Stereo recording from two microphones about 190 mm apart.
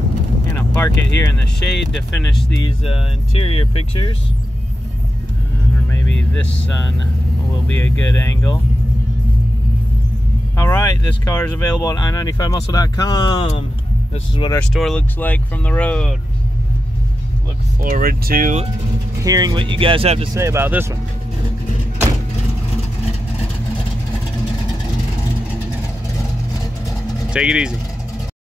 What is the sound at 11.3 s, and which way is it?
Speech, 10° left (ahead or behind).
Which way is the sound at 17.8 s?
50° right (ahead or behind).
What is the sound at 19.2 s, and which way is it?
Speech, 20° right (ahead or behind).